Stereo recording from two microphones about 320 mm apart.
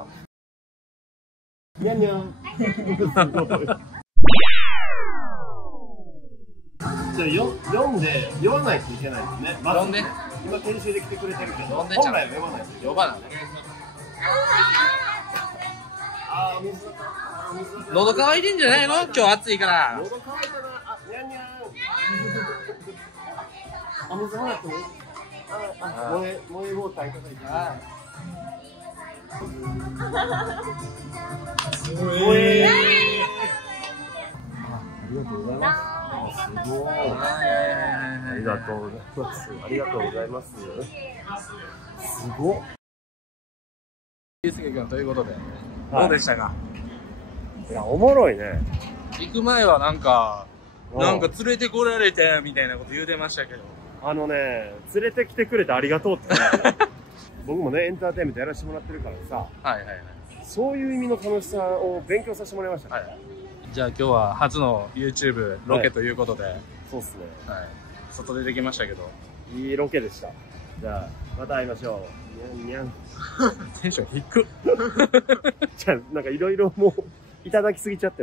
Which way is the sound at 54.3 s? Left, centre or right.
Right.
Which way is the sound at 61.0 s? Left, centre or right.
Right.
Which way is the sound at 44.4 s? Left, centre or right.
Centre.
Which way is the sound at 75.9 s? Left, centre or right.
Centre.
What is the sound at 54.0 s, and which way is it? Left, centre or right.
A man's voice, centre.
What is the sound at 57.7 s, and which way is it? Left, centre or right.
Speech, right.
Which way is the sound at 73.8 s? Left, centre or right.
Centre.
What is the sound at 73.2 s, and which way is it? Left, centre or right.
A man's voice, centre.